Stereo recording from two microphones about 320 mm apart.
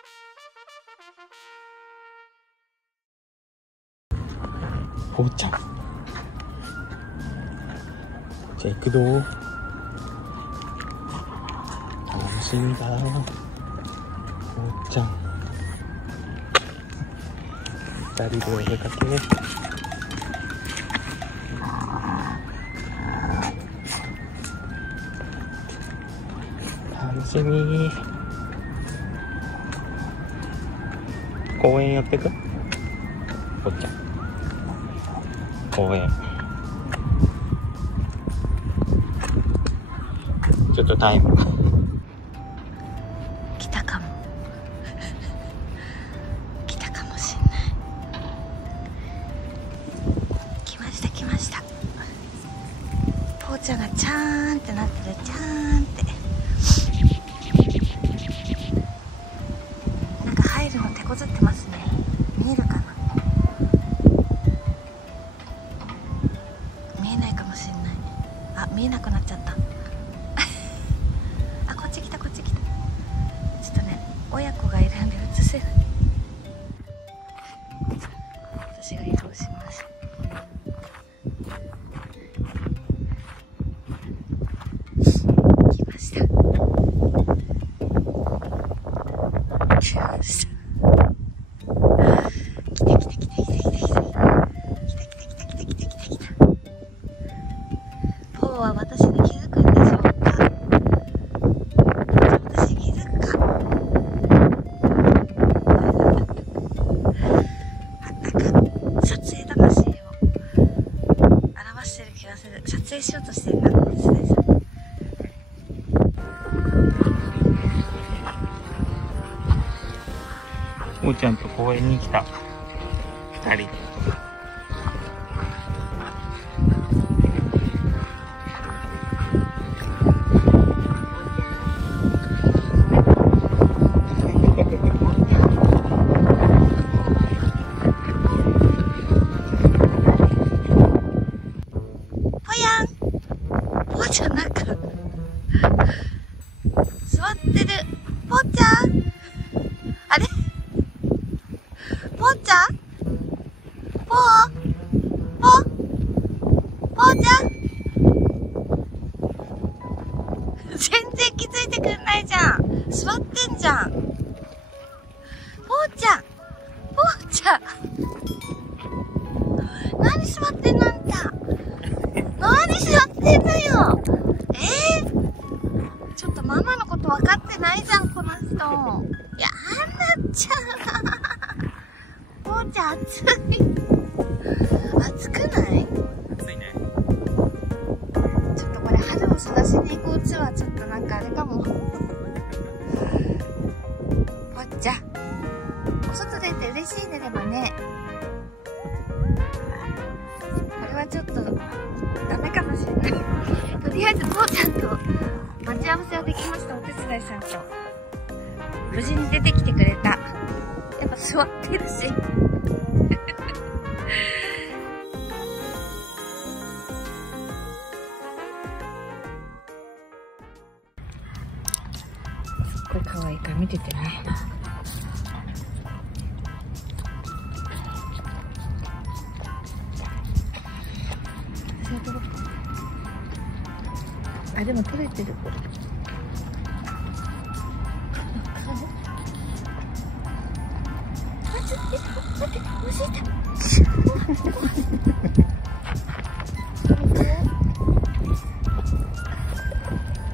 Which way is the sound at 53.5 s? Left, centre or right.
Centre.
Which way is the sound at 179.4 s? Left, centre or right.
Centre.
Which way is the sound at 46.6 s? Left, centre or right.
Centre.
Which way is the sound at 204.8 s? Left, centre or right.
Centre.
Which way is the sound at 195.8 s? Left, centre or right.
Centre.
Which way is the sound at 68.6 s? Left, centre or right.
Centre.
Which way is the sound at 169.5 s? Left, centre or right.
Centre.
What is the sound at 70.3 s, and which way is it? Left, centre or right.
Music, centre.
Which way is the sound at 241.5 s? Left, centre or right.
Centre.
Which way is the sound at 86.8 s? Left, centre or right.
Centre.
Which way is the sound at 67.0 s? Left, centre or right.
Centre.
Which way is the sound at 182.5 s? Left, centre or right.
Centre.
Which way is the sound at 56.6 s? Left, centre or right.
Centre.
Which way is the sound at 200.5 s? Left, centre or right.
Centre.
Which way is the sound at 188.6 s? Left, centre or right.
Centre.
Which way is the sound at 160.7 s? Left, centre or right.
Centre.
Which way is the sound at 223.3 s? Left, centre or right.
Right.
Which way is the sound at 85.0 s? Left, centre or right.
Centre.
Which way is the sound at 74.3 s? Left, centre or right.
Centre.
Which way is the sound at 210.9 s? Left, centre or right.
Centre.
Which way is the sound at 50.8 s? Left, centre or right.
Centre.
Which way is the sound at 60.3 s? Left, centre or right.
Centre.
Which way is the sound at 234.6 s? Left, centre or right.
Right.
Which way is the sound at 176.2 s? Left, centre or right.
Centre.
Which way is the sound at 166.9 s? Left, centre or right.
Centre.